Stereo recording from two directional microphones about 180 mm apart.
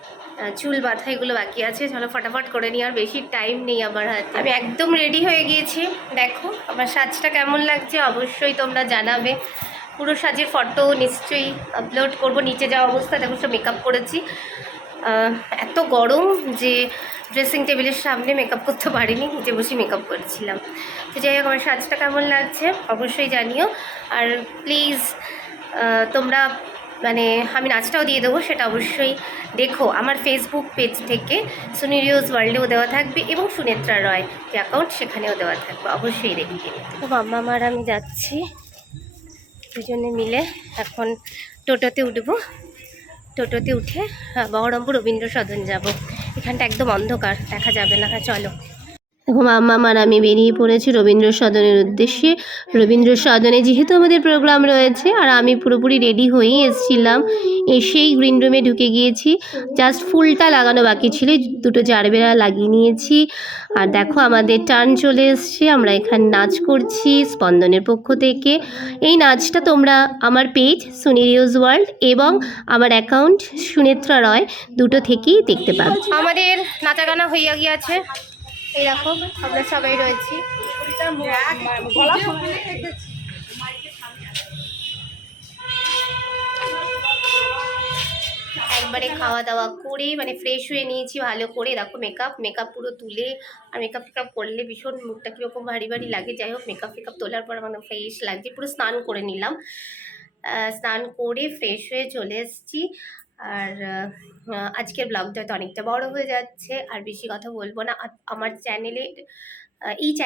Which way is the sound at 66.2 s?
Centre (ahead or behind).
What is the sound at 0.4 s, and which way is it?
A woman's voice, centre (ahead or behind).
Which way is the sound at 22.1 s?
10° left (ahead or behind).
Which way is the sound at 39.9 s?
10° right (ahead or behind).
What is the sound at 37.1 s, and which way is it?
Speech, 10° right (ahead or behind).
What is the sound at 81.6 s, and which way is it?
Speech, 45° left (ahead or behind).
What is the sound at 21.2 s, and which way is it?
A woman's voice, 5° left (ahead or behind).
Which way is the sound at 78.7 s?
15° right (ahead or behind).